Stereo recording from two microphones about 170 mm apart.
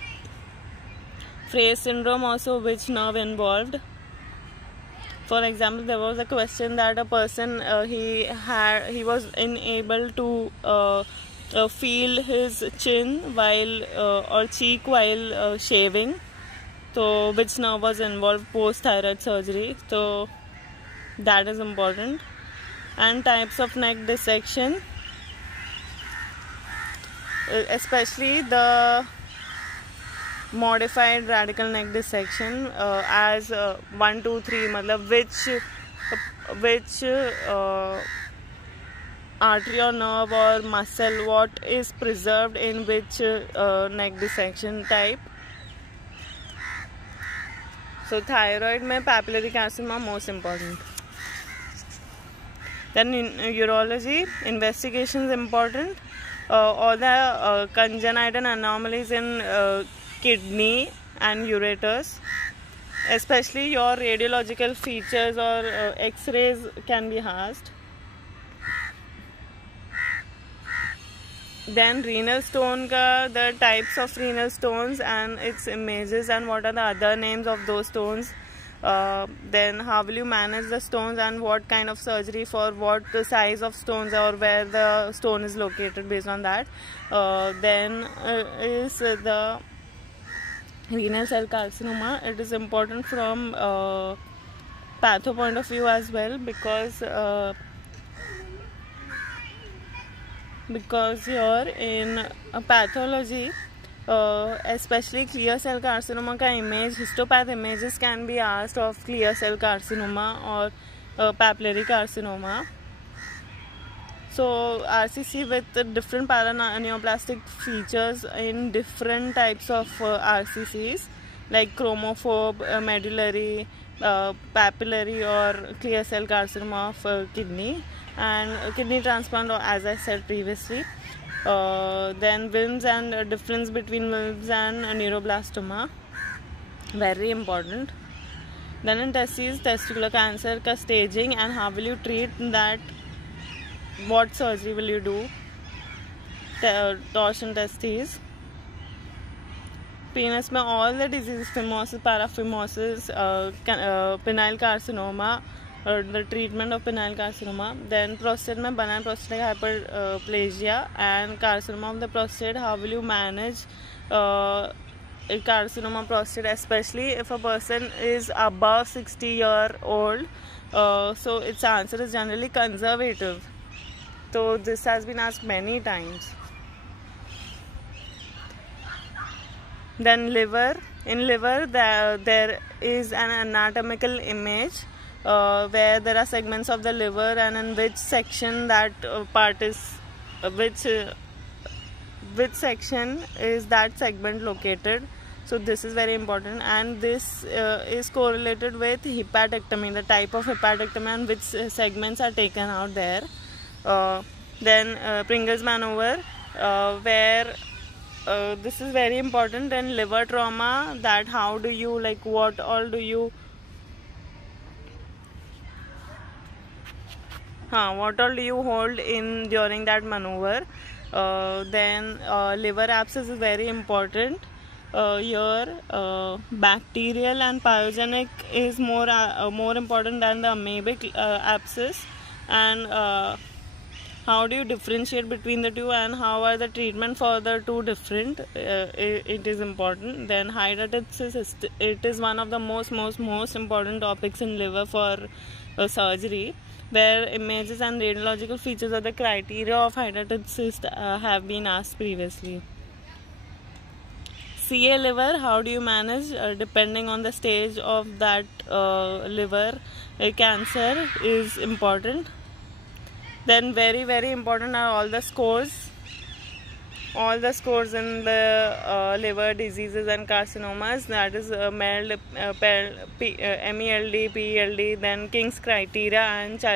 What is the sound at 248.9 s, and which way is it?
Speech, 10° left (ahead or behind).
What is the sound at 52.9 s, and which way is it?
Speech, 15° left (ahead or behind).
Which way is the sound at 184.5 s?
20° left (ahead or behind).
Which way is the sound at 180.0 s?
10° left (ahead or behind).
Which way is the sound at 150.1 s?
30° left (ahead or behind).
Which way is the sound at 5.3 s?
30° left (ahead or behind).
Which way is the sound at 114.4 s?
30° left (ahead or behind).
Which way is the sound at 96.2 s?
5° left (ahead or behind).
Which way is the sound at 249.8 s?
30° left (ahead or behind).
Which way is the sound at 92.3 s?
30° left (ahead or behind).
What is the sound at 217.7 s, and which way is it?
Speech, 10° left (ahead or behind).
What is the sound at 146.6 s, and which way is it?
Speech, 30° left (ahead or behind).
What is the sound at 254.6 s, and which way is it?
A woman's voice, 35° left (ahead or behind).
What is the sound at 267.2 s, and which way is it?
Speech, 15° left (ahead or behind).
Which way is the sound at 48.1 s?
15° left (ahead or behind).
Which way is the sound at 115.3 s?
25° left (ahead or behind).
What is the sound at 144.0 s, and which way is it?
Speech, 30° left (ahead or behind).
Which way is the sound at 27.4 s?
25° left (ahead or behind).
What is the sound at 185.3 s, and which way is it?
Speech, 25° left (ahead or behind).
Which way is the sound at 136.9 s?
25° left (ahead or behind).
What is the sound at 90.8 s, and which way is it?
Speech, 25° left (ahead or behind).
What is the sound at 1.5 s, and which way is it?
Speech, 35° left (ahead or behind).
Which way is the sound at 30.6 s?
20° left (ahead or behind).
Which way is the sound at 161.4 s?
30° left (ahead or behind).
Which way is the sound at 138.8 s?
30° left (ahead or behind).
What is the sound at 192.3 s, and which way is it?
Speech, 15° left (ahead or behind).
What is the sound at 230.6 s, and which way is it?
Speech, 35° left (ahead or behind).